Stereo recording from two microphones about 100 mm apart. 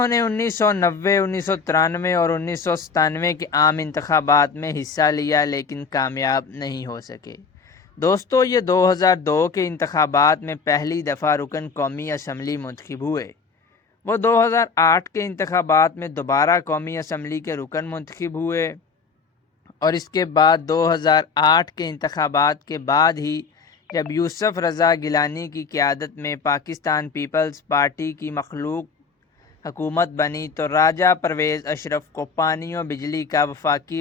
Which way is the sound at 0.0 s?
30° left (ahead or behind).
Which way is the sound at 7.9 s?
30° left (ahead or behind).